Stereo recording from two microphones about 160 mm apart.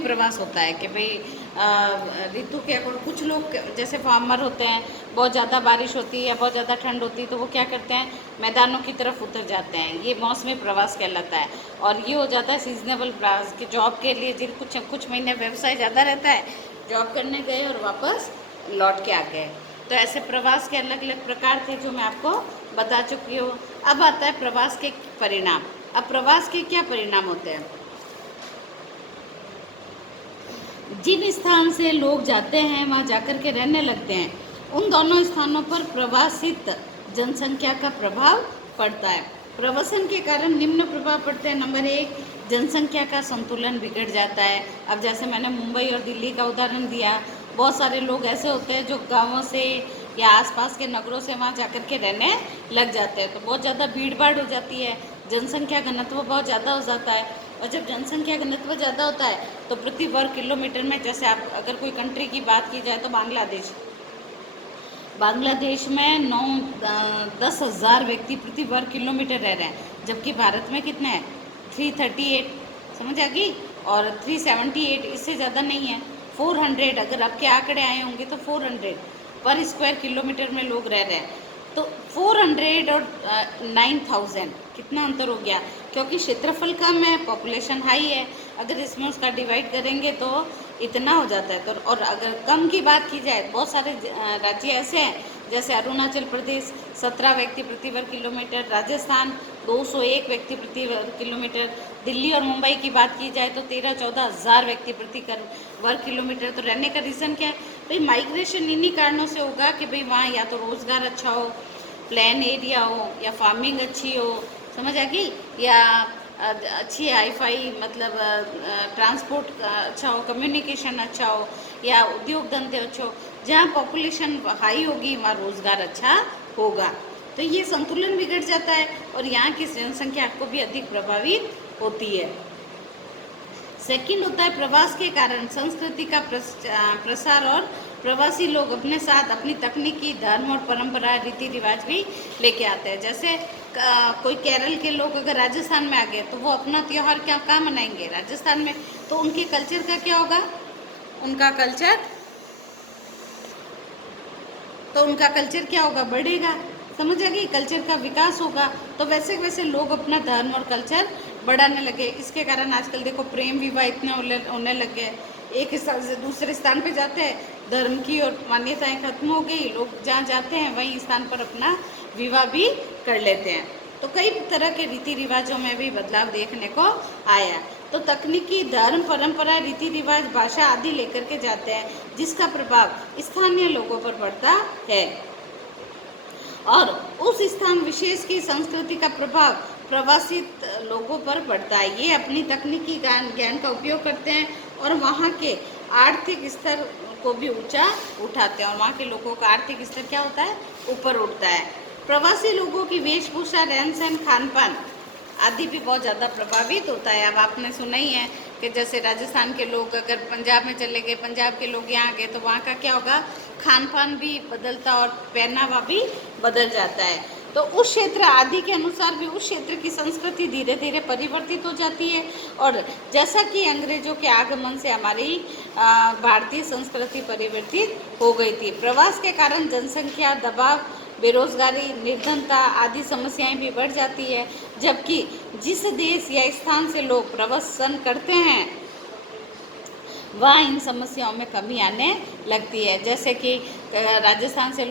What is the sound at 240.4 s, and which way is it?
A woman's voice, 35° left (ahead or behind).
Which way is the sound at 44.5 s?
40° left (ahead or behind).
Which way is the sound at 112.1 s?
45° left (ahead or behind).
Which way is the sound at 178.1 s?
40° left (ahead or behind).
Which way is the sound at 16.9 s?
35° left (ahead or behind).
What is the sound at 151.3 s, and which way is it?
A woman's voice, 80° left.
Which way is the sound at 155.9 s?
45° left (ahead or behind).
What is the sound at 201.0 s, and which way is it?
A woman's voice, 45° left (ahead or behind).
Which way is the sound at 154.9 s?
70° left (ahead or behind).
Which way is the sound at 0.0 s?
55° left (ahead or behind).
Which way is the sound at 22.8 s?
40° left (ahead or behind).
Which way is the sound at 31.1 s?
40° left (ahead or behind).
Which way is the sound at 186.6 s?
35° left (ahead or behind).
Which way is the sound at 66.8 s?
40° left (ahead or behind).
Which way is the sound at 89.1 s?
40° left (ahead or behind).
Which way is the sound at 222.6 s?
35° left (ahead or behind).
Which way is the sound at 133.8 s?
45° left (ahead or behind).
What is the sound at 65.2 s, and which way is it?
A woman's voice, 40° left (ahead or behind).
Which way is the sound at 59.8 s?
45° left (ahead or behind).